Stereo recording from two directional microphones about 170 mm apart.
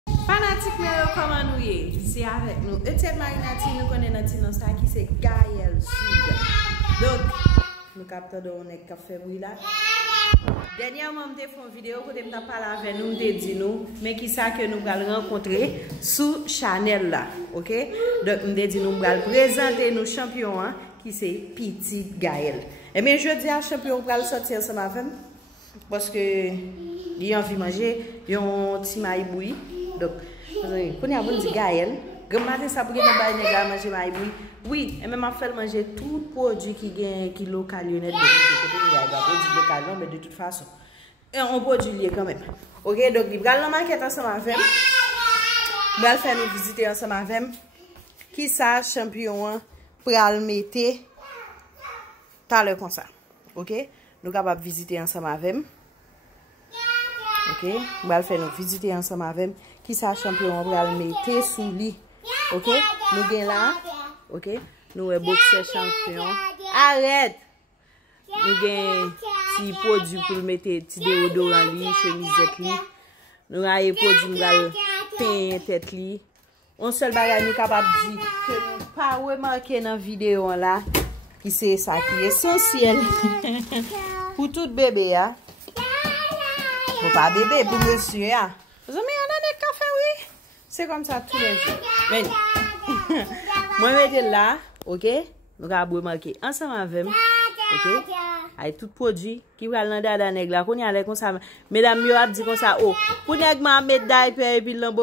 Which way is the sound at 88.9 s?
Centre (ahead or behind).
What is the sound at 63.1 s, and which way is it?
A child's voice, 20° left (ahead or behind).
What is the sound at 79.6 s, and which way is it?
Speech, 5° left (ahead or behind).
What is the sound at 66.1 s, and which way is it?
Child singing, centre (ahead or behind).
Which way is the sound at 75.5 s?
15° left (ahead or behind).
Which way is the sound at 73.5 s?
20° left (ahead or behind).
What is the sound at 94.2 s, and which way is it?
Speech, 35° left (ahead or behind).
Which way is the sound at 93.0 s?
15° left (ahead or behind).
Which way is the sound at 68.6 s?
10° left (ahead or behind).